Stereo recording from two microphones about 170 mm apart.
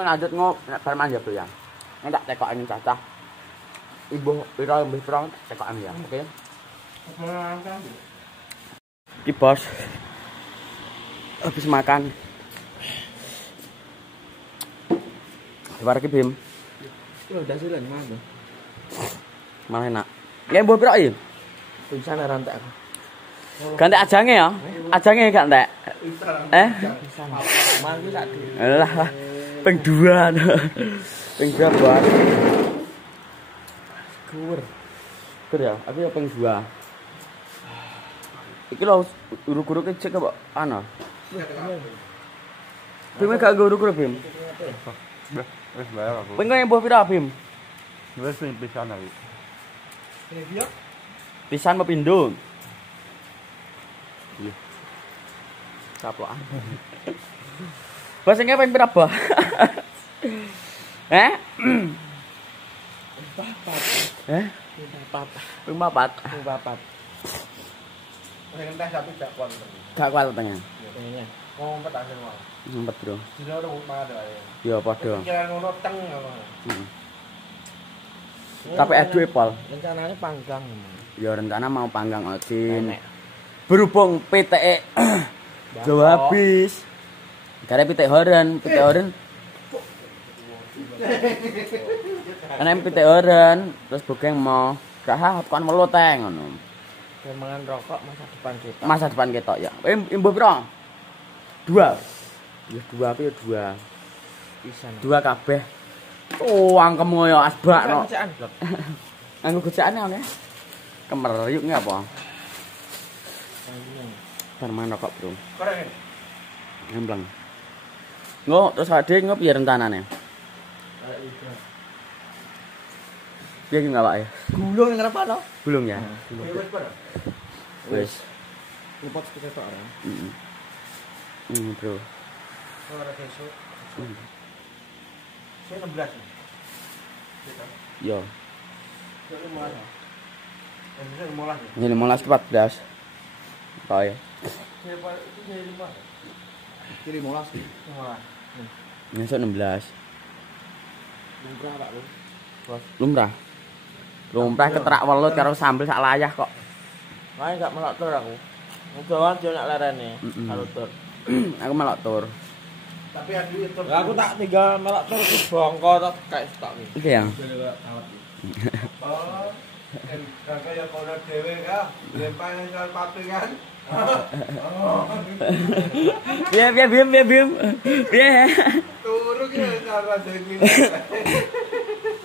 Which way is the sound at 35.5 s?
25° right (ahead or behind).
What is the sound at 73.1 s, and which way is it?
Speech, 25° left (ahead or behind).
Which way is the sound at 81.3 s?
15° left (ahead or behind).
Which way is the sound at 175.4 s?
35° left (ahead or behind).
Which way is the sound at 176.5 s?
20° left (ahead or behind).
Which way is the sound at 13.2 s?
10° left (ahead or behind).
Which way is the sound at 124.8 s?
5° right (ahead or behind).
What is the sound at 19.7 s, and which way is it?
Speech, 5° left (ahead or behind).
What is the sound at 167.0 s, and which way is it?
Speech, 60° left (ahead or behind).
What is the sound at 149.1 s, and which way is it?
Speech, 35° right (ahead or behind).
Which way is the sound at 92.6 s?
25° left (ahead or behind).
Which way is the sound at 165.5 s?
Centre (ahead or behind).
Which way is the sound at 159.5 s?
Centre (ahead or behind).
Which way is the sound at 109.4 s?
20° left (ahead or behind).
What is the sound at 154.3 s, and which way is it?
A man's voice, 20° right (ahead or behind).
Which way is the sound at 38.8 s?
25° right (ahead or behind).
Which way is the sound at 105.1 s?
20° left (ahead or behind).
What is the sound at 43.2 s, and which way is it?
A woman's voice, 5° right (ahead or behind).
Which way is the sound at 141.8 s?
35° right (ahead or behind).